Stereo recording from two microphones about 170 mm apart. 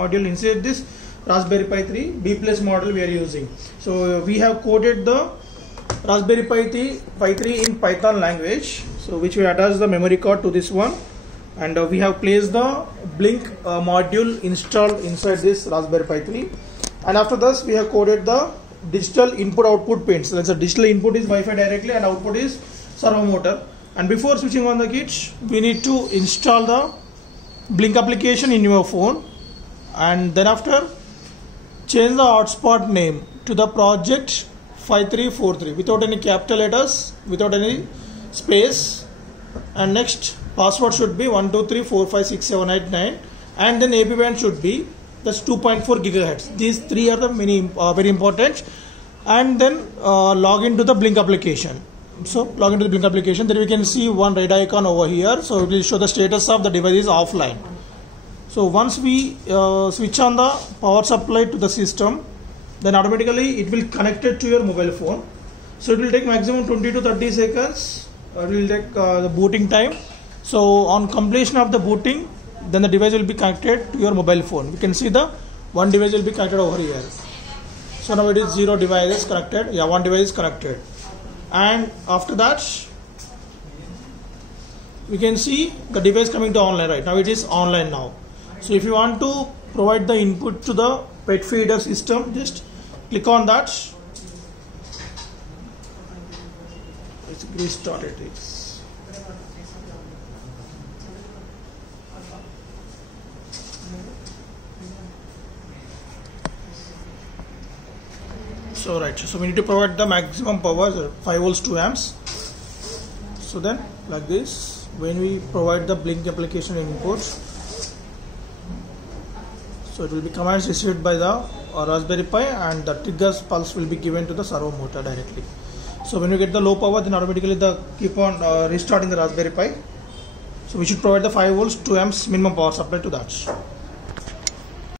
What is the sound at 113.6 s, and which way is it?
Speech, 25° left (ahead or behind).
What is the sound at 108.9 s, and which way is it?
A man's voice, 35° left (ahead or behind).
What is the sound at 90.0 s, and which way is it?
Speech, 25° left (ahead or behind).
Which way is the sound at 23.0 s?
60° left (ahead or behind).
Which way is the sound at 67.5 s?
50° left (ahead or behind).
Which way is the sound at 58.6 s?
35° left (ahead or behind).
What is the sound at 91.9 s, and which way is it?
A man's voice, 40° left (ahead or behind).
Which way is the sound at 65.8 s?
55° left (ahead or behind).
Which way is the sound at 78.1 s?
30° left (ahead or behind).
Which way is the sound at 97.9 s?
50° left (ahead or behind).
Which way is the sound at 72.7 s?
35° left (ahead or behind).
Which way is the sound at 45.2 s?
35° left (ahead or behind).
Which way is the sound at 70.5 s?
30° left (ahead or behind).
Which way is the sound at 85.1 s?
35° left (ahead or behind).